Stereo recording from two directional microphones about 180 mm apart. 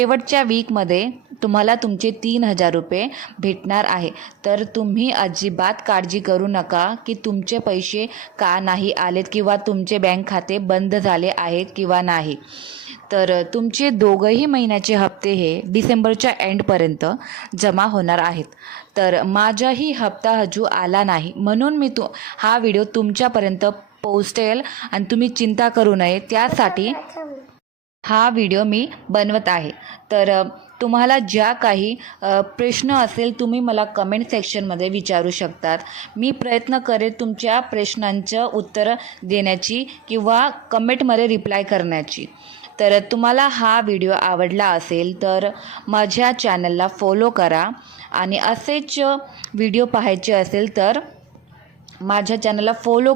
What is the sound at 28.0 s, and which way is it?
Speech, 50° right (ahead or behind).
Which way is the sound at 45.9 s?
45° right (ahead or behind).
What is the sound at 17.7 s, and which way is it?
Speech, 60° right (ahead or behind).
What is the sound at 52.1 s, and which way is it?
Speech, 35° right (ahead or behind).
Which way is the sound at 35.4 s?
45° right (ahead or behind).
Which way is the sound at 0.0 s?
50° right (ahead or behind).